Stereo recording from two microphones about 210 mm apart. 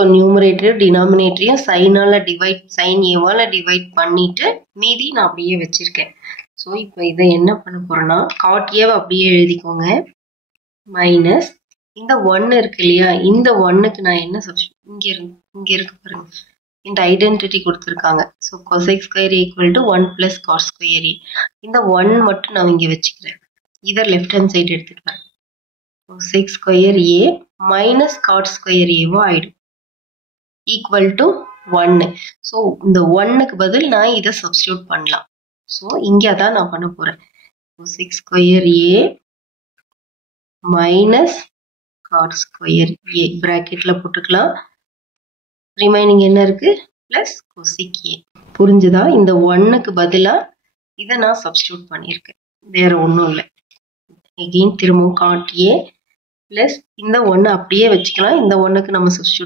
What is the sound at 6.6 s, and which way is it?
Speech, 50° right (ahead or behind).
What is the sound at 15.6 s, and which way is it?
Speech, 40° right (ahead or behind).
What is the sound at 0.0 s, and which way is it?
Speech, 40° right (ahead or behind).